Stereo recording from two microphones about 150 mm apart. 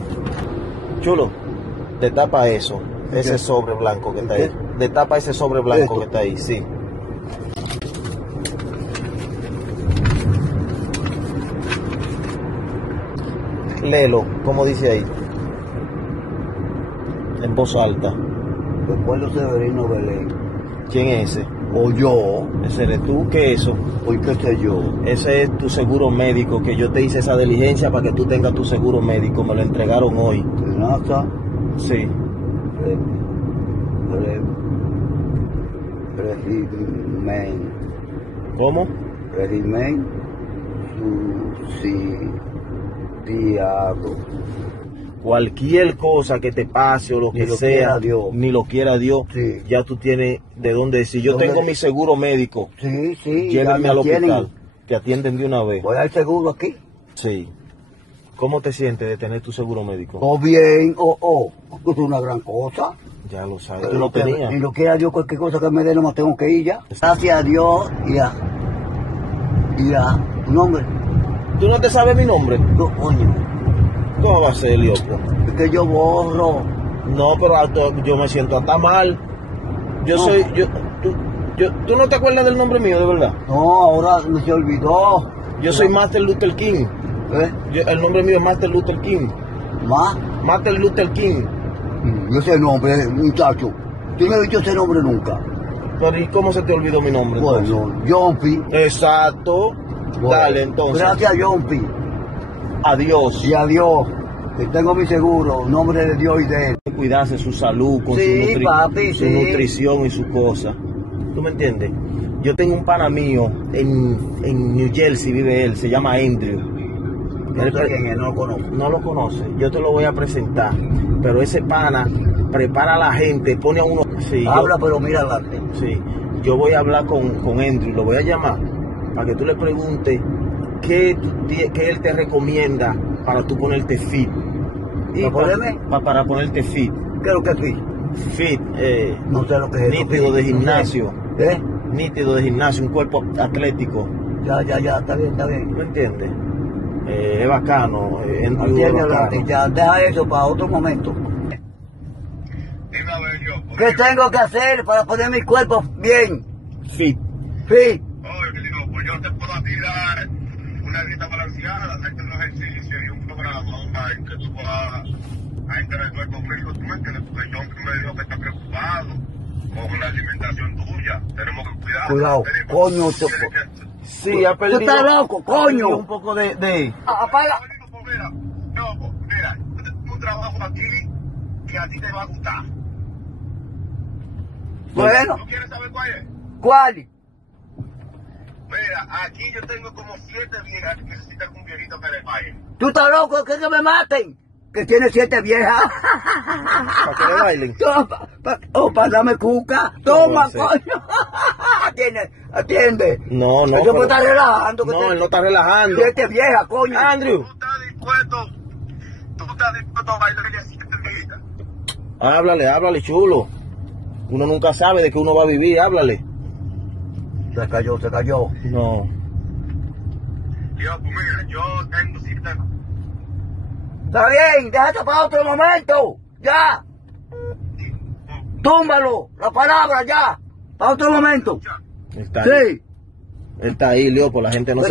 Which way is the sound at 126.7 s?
70° right (ahead or behind).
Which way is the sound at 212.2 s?
70° right (ahead or behind).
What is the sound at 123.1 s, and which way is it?
Speech, 90° right.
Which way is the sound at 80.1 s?
50° right (ahead or behind).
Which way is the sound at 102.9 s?
50° right (ahead or behind).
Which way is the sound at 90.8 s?
60° right (ahead or behind).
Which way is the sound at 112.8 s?
65° right (ahead or behind).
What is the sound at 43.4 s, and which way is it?
Speech, 15° right (ahead or behind).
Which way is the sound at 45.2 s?
55° right (ahead or behind).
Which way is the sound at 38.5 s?
60° right (ahead or behind).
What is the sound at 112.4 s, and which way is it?
Speech, 90° right.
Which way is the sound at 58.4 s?
45° right (ahead or behind).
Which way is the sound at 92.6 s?
10° right (ahead or behind).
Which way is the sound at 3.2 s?
20° left (ahead or behind).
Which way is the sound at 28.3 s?
55° right (ahead or behind).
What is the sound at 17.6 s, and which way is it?
Speech, 45° right (ahead or behind).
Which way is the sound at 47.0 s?
55° right (ahead or behind).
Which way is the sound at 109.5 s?
80° right.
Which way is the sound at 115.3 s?
60° right (ahead or behind).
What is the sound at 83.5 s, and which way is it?
Speech, centre (ahead or behind).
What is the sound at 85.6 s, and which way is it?
Speech, 50° right (ahead or behind).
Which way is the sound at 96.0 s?
60° right (ahead or behind).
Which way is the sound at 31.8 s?
50° right (ahead or behind).